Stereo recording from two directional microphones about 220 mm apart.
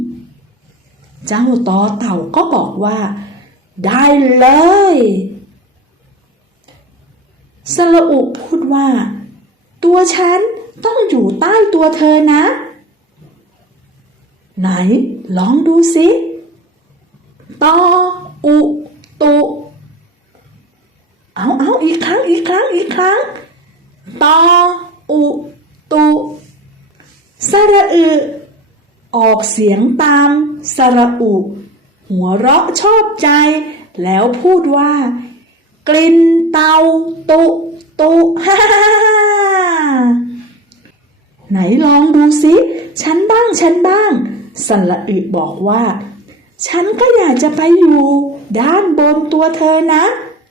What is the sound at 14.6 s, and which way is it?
A woman's voice, 20° right (ahead or behind).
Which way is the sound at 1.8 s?
20° right (ahead or behind).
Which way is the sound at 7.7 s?
20° right (ahead or behind).